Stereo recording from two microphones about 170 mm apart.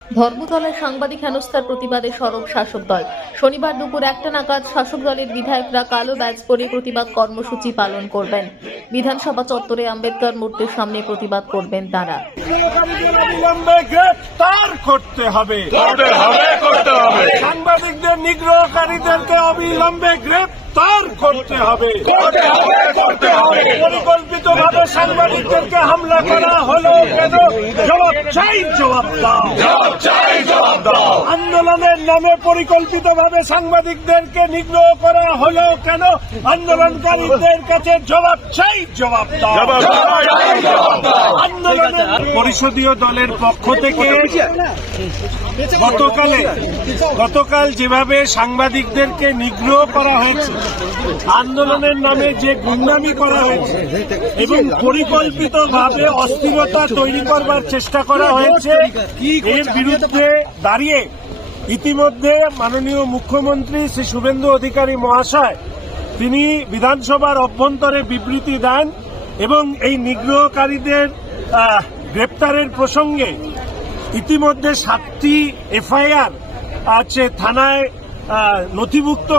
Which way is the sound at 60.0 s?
60° left (ahead or behind).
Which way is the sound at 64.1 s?
10° right (ahead or behind).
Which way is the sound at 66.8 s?
20° right (ahead or behind).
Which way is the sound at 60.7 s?
10° right (ahead or behind).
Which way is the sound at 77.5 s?
10° right (ahead or behind).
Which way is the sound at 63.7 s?
25° right (ahead or behind).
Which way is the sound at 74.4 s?
10° right (ahead or behind).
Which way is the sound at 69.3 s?
10° right (ahead or behind).